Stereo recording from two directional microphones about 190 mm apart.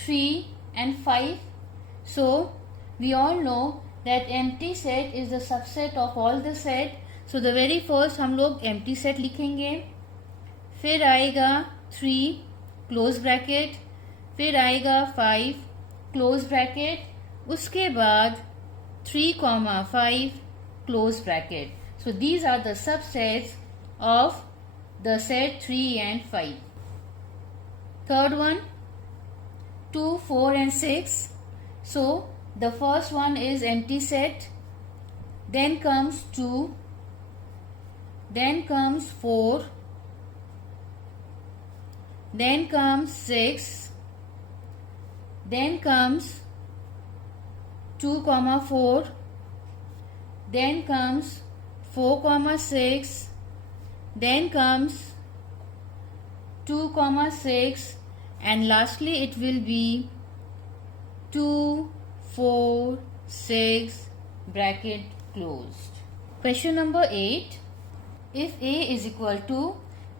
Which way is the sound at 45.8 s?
45° left (ahead or behind).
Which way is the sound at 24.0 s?
40° left (ahead or behind).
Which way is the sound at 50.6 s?
50° left (ahead or behind).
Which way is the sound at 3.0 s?
50° left (ahead or behind).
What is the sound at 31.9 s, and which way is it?
A woman's voice, 45° left (ahead or behind).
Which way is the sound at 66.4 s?
45° left (ahead or behind).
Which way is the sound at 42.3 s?
45° left (ahead or behind).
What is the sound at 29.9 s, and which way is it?
A woman's voice, 50° left (ahead or behind).